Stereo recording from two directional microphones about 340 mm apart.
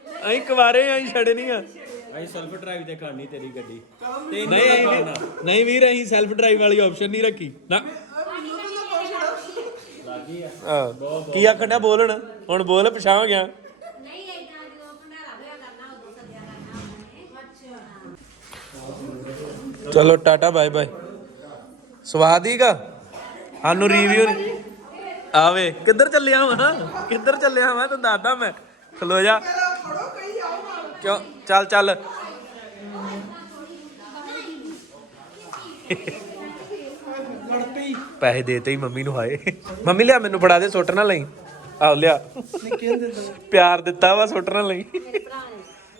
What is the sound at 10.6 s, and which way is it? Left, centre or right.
A man's voice, centre.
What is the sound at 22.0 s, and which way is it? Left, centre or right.
A man's voice, centre.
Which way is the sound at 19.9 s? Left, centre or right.
Centre.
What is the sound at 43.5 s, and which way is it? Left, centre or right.
A man's voice, centre.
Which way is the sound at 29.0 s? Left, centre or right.
Centre.